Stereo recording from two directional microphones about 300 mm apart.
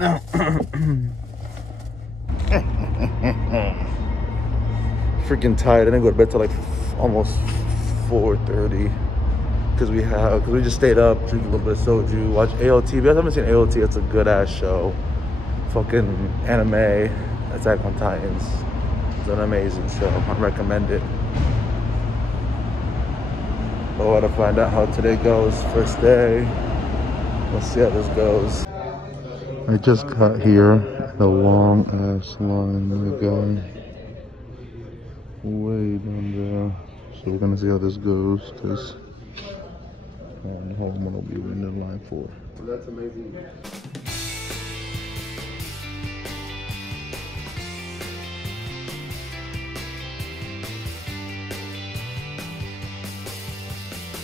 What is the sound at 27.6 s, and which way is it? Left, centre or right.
Speech, centre.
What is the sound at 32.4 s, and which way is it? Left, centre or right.
Speech, centre.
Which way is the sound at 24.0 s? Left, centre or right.
Centre.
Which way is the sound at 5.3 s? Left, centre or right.
Centre.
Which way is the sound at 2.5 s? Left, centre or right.
Centre.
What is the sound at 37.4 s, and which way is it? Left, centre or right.
A man's voice, right.